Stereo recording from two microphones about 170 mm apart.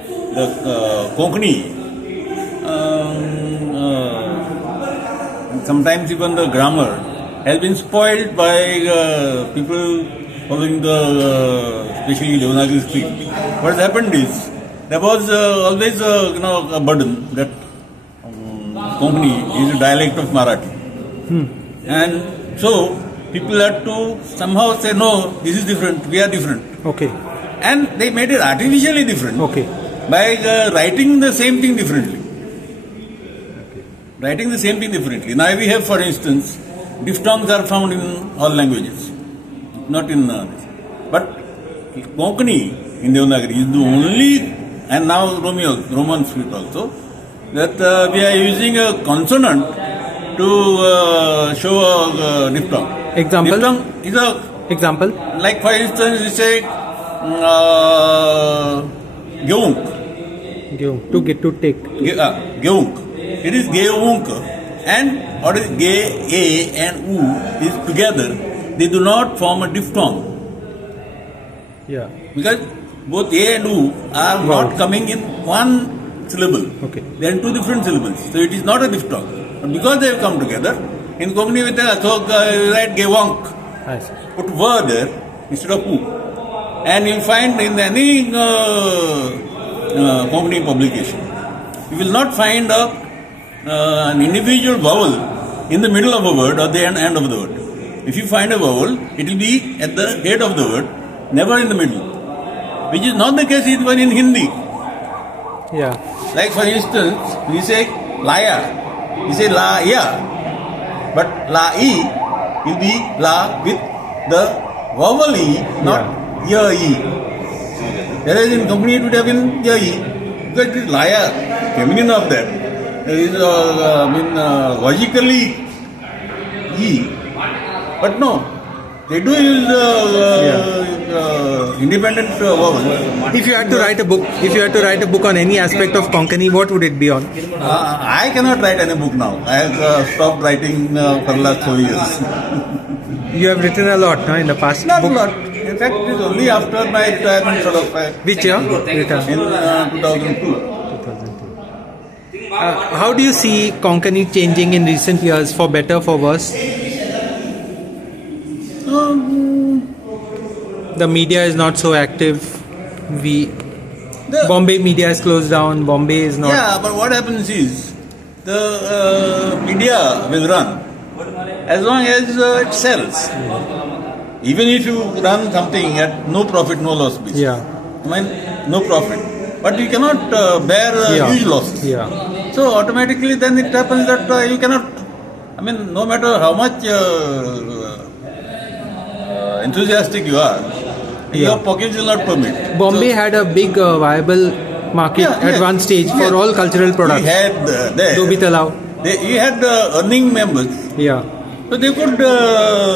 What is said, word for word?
được uh, Konkani, um, uh, sometimes even the grammar has been spoiled by uh, people following the uh, especially Devanagari script. What has happened is there was uh, always uh, you know, a burden that um, Konkani is a dialect of Marathi, hmm. and so people had to somehow say, no, this is different, we are different. Okay. And they made it artificially different. Okay. By uh, writing the same thing differently. Okay. Writing the same thing differently. Now we have, for instance, diphthongs are found in all languages, not in uh, this. But Konkani in Devanagari is the only, and now Romeo, Roman script also, that uh, we are using a consonant to uh, show a uh, diphthong. Example? Diphthong is a example. Like for instance, we say uh, geunk. Geunk. To get to take. Ge, uh, geunk. It is geunk, and what is ge, a, and u is together. They do not form a diphthong. Yeah. Because both a and u are wow. not coming in one syllable. Okay. They are in two different syllables. So it is not a diphthong. But because they have come together, in Konkani with a so uh, write gewonk. Put ver there instead of u. And you will find in any uh, uh, Konkani publication, you will not find a, uh, an individual vowel in the middle of a word or the end, end of the word. If you find a vowel, it will be at the head of the word, never in the middle. Which is not the case even in Hindi. Yeah. Like for instance, we say laya, we say la ya. But la e will be la with the vowel e, not yeah. ya e. Whereas in Konkani it would have been ya e. Because it is laya, feminine of that. It is uh, I mean, uh, logically e. But no, they do use uh, yeah. uh, independent uh, vowel. If you had to write a book, if you had to write a book on any aspect of Konkani, what would it be on? Uh, I cannot write any book now. I have uh, stopped writing uh, for the last four years. You have written a lot, no, in the past? Not book? a lot. In fact, it is only after my retirement sort of. Uh, Which year? In uh, two thousand two. two thousand two. Uh, how do you see Konkani changing in recent years, for better, for worse? Um, the media is not so active. We the, Bombay media is closed down. Bombay is not. Yeah, but what happens is the uh, media will run as long as uh, it sells. Mm. Even if you run something at no profit, no loss basis. Yeah. I mean, no profit, but you cannot uh, bear uh, yeah. huge losses. Yeah. So automatically, then it happens that uh, you cannot. I mean, no matter how much. Uh, enthusiastic you are, yeah. your pockets will not permit. Bombay so, had a big uh, viable market yeah, at yes, one stage yes. for all cultural products. We had uh, there. Dhobi Talao. They, you had uh, earning members. Yeah. So they could. Uh,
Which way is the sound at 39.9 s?
5° left (ahead or behind).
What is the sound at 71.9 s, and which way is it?
A man's voice, 5° left (ahead or behind).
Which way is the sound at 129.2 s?
25° left (ahead or behind).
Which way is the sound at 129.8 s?
Centre (ahead or behind).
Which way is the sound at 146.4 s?
Centre (ahead or behind).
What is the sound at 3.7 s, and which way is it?
Mantra, 10° left (ahead or behind).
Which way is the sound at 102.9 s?
5° left (ahead or behind).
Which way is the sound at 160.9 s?
Centre (ahead or behind).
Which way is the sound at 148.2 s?
15° left (ahead or behind).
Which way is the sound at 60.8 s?
5° left (ahead or behind).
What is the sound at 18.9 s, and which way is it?
A man's voice, 5° left (ahead or behind).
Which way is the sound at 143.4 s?
15° left (ahead or behind).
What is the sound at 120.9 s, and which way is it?
A man's voice, centre (ahead or behind).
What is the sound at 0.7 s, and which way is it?
A man's voice, 5° left (ahead or behind).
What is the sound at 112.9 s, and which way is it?
A man's voice, centre (ahead or behind).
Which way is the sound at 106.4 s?
5° left (ahead or behind).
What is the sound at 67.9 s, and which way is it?
A man's voice, 5° left (ahead or behind).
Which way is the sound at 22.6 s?
5° left (ahead or behind).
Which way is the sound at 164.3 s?
5° left (ahead or behind).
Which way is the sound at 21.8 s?
5° left (ahead or behind).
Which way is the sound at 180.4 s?
5° left (ahead or behind).